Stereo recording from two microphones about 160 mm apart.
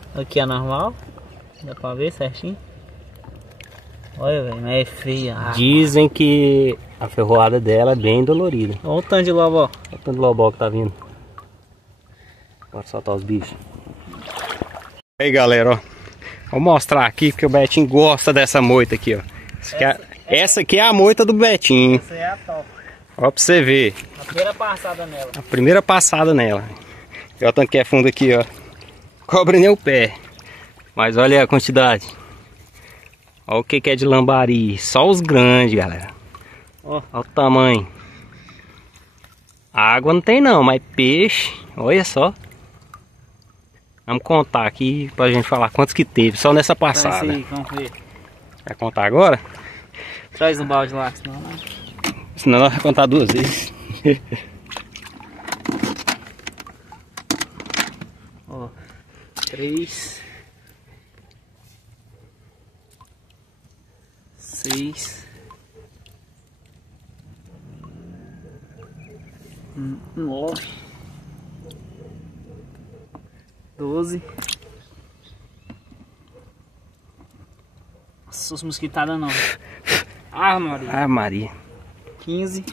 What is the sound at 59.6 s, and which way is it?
Speech, 15° left (ahead or behind).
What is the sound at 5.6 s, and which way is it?
Speech, 30° right (ahead or behind).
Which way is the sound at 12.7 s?
35° right (ahead or behind).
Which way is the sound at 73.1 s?
35° right (ahead or behind).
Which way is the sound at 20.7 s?
10° left (ahead or behind).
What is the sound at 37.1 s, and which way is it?
Speech, 5° left (ahead or behind).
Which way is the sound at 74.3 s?
35° right (ahead or behind).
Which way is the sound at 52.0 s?
40° right (ahead or behind).